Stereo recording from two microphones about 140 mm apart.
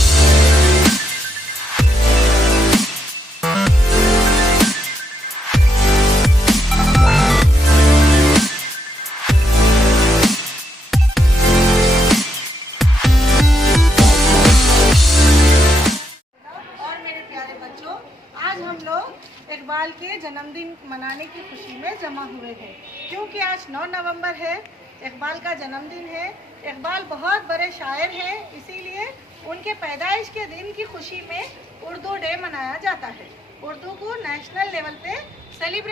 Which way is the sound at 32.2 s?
5° right (ahead or behind).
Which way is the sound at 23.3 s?
10° right (ahead or behind).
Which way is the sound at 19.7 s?
25° right (ahead or behind).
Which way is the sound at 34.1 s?
Centre (ahead or behind).